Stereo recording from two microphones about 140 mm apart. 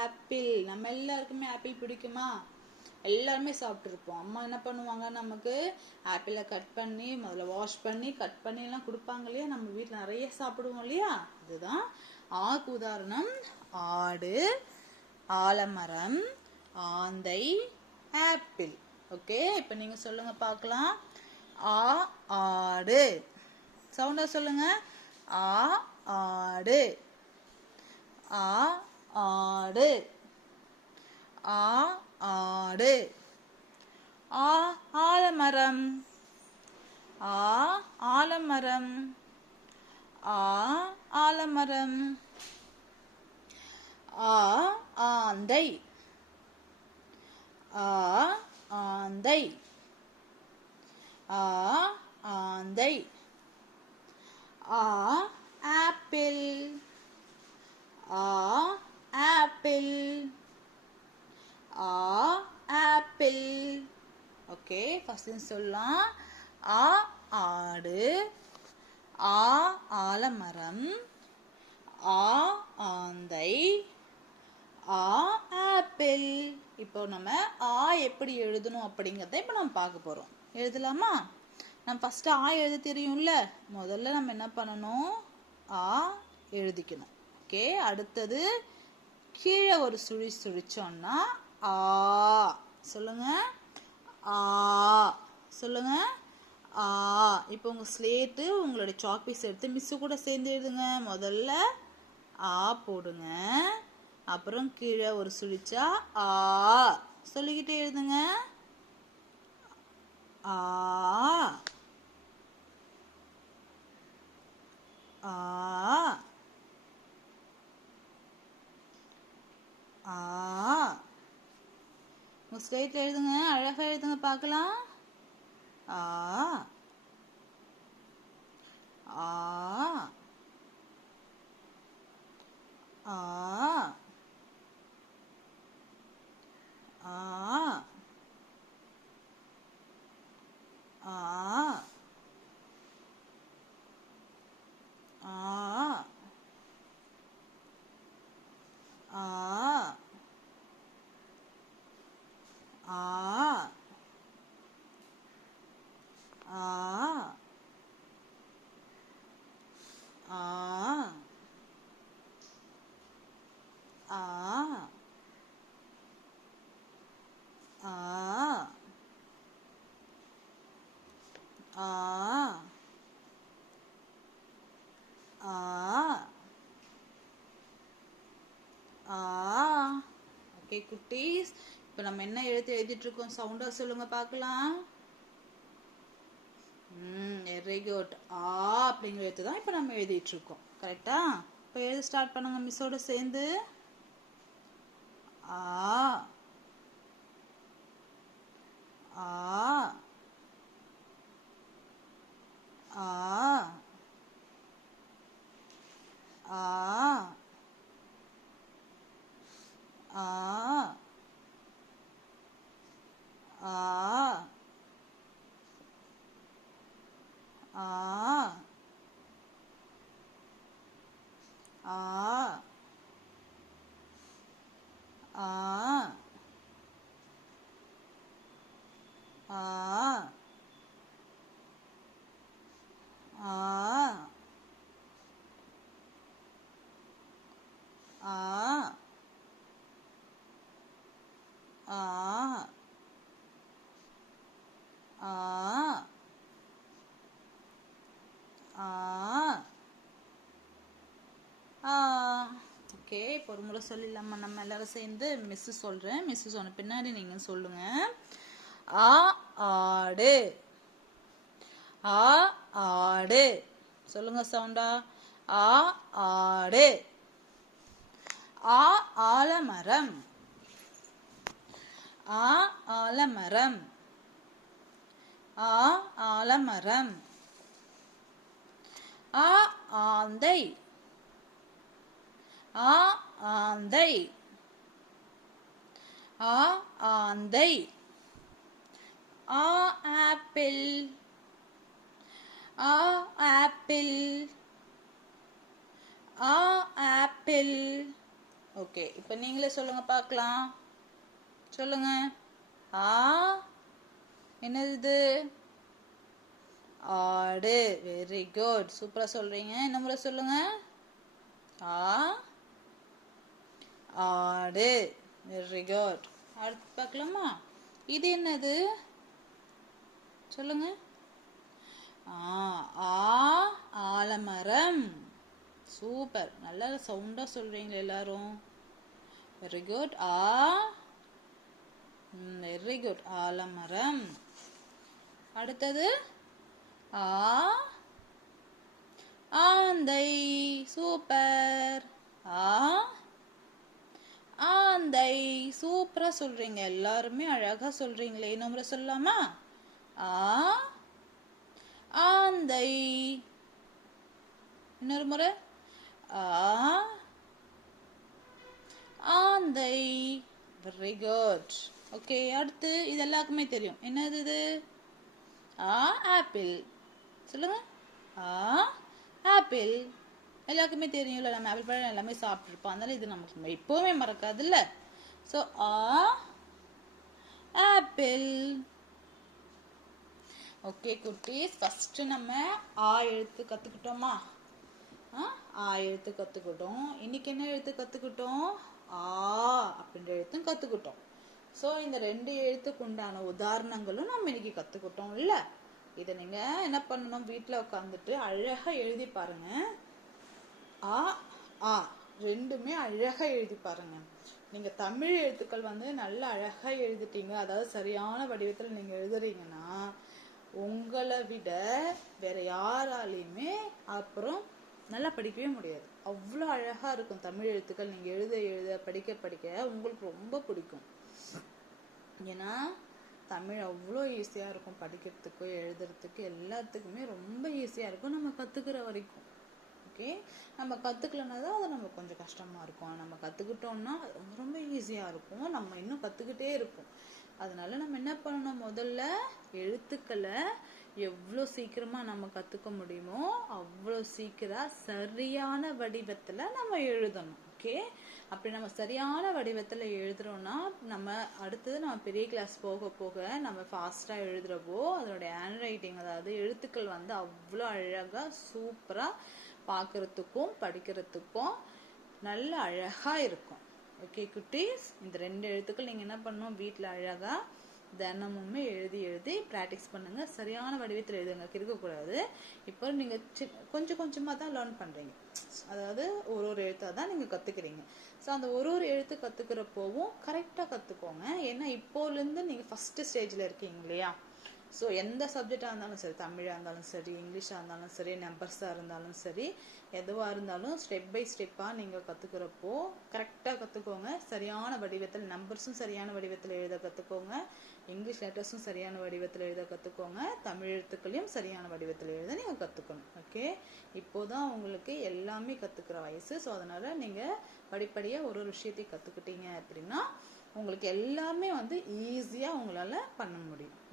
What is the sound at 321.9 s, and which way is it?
Speech, 35° right (ahead or behind).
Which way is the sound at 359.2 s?
35° right (ahead or behind).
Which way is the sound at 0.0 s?
30° right (ahead or behind).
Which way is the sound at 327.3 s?
30° right (ahead or behind).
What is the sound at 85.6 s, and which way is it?
Speech, 25° right (ahead or behind).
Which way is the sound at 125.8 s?
20° right (ahead or behind).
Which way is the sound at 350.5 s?
35° right (ahead or behind).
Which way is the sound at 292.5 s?
30° right (ahead or behind).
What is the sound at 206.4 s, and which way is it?
A woman's voice, 20° right (ahead or behind).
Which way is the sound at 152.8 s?
25° right (ahead or behind).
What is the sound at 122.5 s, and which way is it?
Speech, 25° right (ahead or behind).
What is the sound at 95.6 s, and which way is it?
Speech, 20° right (ahead or behind).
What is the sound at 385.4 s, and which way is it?
Speech, 30° right (ahead or behind).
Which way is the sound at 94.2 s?
20° right (ahead or behind).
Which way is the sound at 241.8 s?
25° right (ahead or behind).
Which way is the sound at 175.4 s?
25° right (ahead or behind).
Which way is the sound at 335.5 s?
35° right (ahead or behind).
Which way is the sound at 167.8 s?
25° right (ahead or behind).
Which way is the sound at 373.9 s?
30° right (ahead or behind).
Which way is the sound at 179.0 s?
25° right (ahead or behind).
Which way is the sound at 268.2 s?
20° right (ahead or behind).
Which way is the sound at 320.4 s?
30° right (ahead or behind).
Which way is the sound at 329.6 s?
35° right (ahead or behind).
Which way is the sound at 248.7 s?
25° right (ahead or behind).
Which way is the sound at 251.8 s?
25° right (ahead or behind).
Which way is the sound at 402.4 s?
30° right (ahead or behind).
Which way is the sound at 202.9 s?
20° right (ahead or behind).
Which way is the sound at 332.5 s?
35° right (ahead or behind).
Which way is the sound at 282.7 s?
30° right (ahead or behind).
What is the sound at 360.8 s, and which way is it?
Speech, 35° right (ahead or behind).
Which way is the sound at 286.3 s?
30° right (ahead or behind).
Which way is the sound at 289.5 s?
30° right (ahead or behind).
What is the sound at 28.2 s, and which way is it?
Speech, 25° right (ahead or behind).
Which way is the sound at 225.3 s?
25° right (ahead or behind).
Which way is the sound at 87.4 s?
25° right (ahead or behind).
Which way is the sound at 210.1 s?
25° right (ahead or behind).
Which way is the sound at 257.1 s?
35° right (ahead or behind).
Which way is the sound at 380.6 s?
30° right (ahead or behind).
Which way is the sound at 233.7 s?
25° right (ahead or behind).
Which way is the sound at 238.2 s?
25° right (ahead or behind).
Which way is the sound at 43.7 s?
30° right (ahead or behind).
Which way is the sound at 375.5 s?
30° right (ahead or behind).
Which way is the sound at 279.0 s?
30° right (ahead or behind).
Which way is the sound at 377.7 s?
35° right (ahead or behind).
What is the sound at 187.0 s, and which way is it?
A woman's voice, 25° right (ahead or behind).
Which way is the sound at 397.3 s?
30° right (ahead or behind).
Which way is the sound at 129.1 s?
25° right (ahead or behind).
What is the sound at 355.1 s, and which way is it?
A woman's voice, 30° right (ahead or behind).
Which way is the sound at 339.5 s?
35° right (ahead or behind).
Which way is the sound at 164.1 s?
25° right (ahead or behind).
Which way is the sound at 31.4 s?
30° right (ahead or behind).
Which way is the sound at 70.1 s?
25° right (ahead or behind).